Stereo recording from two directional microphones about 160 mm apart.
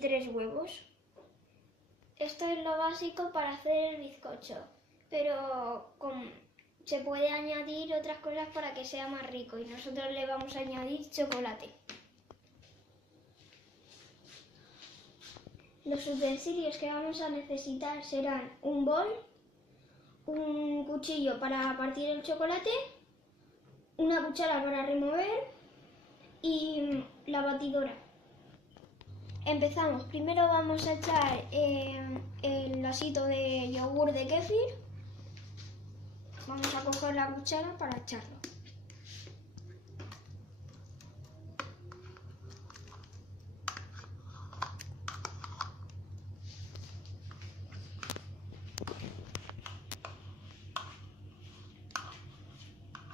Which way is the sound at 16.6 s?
30° left (ahead or behind).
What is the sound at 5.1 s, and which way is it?
Speech, 20° right (ahead or behind).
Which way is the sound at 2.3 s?
30° right (ahead or behind).